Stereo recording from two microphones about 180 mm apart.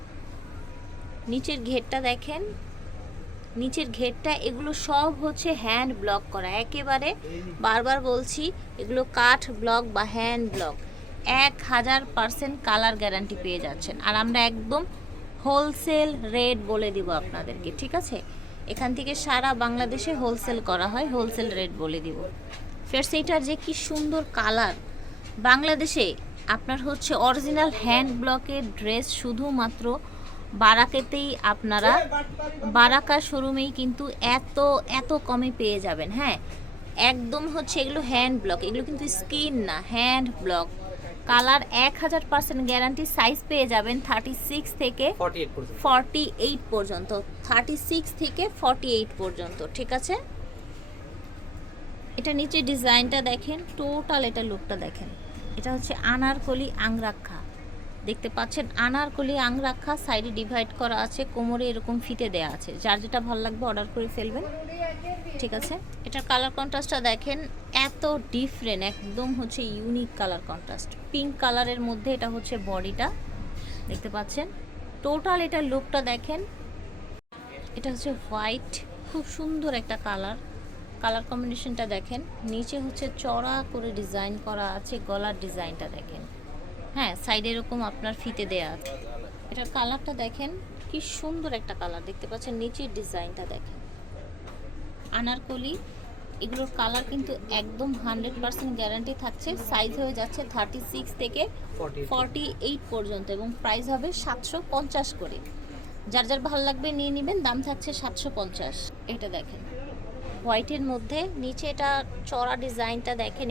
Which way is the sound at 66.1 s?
Centre (ahead or behind).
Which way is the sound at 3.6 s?
5° right (ahead or behind).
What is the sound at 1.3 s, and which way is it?
A woman's voice, centre (ahead or behind).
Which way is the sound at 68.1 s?
Centre (ahead or behind).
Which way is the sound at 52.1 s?
15° right (ahead or behind).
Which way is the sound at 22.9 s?
Centre (ahead or behind).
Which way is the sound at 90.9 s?
5° right (ahead or behind).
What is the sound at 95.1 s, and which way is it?
A woman's voice, 35° right (ahead or behind).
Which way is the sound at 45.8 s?
10° right (ahead or behind).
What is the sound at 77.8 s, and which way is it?
A woman's voice, 5° right (ahead or behind).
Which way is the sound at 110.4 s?
10° right (ahead or behind).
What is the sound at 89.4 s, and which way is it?
A woman's voice, 25° right (ahead or behind).